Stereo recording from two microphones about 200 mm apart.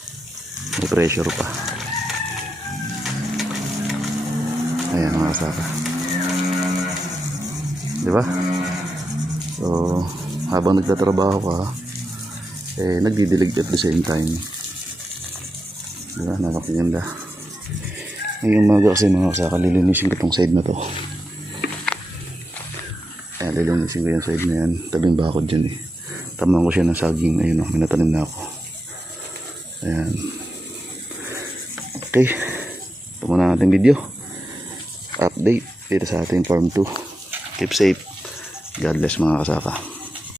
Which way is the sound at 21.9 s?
5° left (ahead or behind).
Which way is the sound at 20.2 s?
20° right (ahead or behind).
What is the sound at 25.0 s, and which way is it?
Speech, 25° right (ahead or behind).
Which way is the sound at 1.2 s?
Centre (ahead or behind).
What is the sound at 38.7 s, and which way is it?
Speech, 5° left (ahead or behind).